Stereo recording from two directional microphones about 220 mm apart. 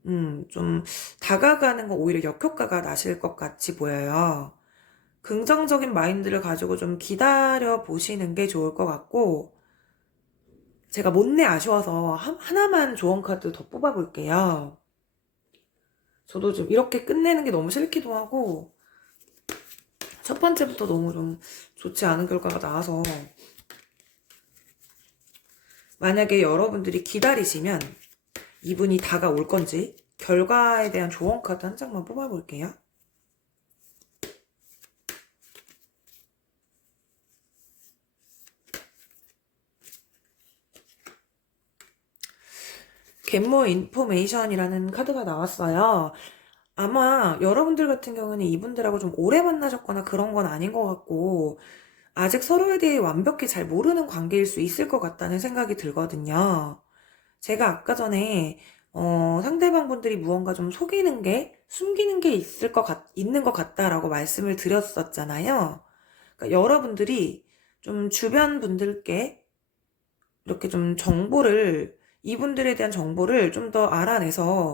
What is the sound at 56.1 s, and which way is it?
Speech, 40° left (ahead or behind).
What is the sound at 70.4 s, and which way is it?
Speech, 40° left (ahead or behind).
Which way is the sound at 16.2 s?
25° left (ahead or behind).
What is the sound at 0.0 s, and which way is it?
Speech, 40° left (ahead or behind).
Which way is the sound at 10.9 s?
40° left (ahead or behind).